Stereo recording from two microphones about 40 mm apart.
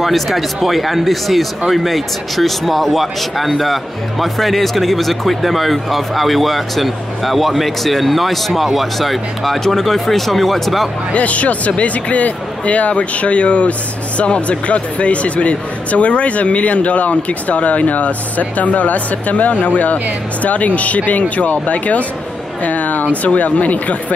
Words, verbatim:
Everyone, it's Gadgets Boy, and this is Omate True Smartwatch, and uh, my friend here is going to give us a quick demo of how it works and uh, what makes it a nice smartwatch. So uh, do you want to go through and show me what it's about? Yeah, sure. So basically here I will show you some of the clock faces we did. So we raised a million dollar on Kickstarter in uh, September, last September. Now we are starting shipping to our backers, and so we have many clock faces.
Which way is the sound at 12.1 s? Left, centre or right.
Left.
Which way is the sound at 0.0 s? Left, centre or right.
Centre.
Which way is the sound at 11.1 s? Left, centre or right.
Left.